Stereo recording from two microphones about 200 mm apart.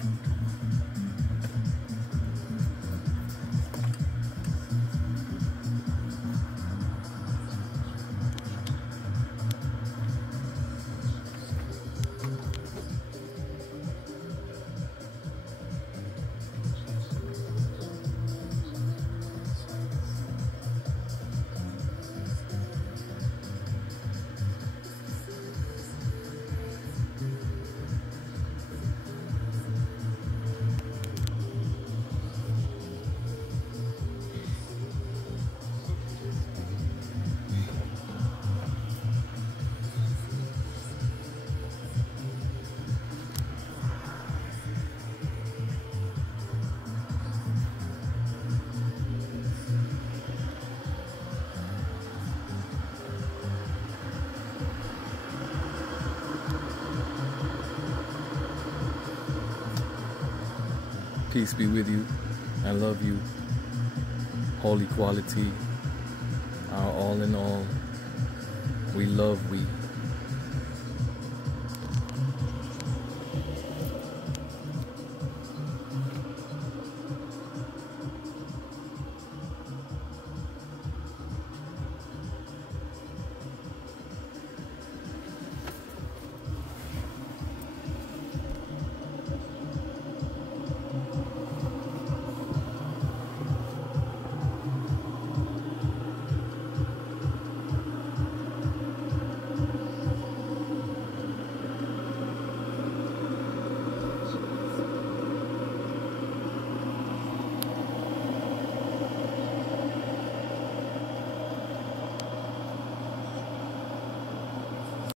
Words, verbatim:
Peace be with you. I love you. Holy quality. Our all in all. We love we.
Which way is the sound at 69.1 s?
20° left (ahead or behind).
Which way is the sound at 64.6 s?
20° left (ahead or behind).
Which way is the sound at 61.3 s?
20° left (ahead or behind).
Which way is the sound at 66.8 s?
20° left (ahead or behind).